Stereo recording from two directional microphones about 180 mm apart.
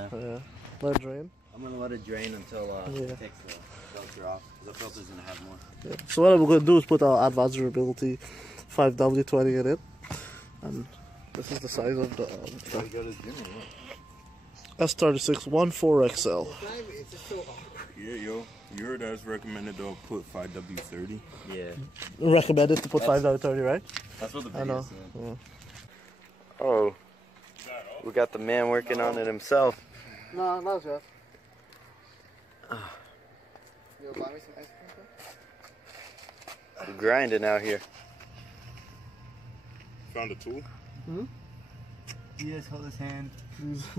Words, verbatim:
Yeah. Let it drain? I'm going to let it drain until uh, yeah. it takes the filter off. The filter's going to have more. Yeah. So what I'm going to do is put our advanced durability five W twenty in it. And this is the size of the... Um, the go to gym, S thirty-six fourteen X L. It's just so awkward. Yeah, yo. You heard us recommended to put five W thirty? Yeah. Recommended to put that's, five W thirty, right? That's what the video I know. Yeah. Oh. We got the man working no. on it himself. No, not yet. Oh. You'll buy me some ice cream? We're grinding out here. Found a tool? Mm-hmm. You guys hold his hand.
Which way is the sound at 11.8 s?
15° right (ahead or behind).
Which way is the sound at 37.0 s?
5° left (ahead or behind).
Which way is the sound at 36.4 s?
15° right (ahead or behind).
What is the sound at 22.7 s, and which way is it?
Speech, 20° left (ahead or behind).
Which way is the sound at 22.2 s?
35° left (ahead or behind).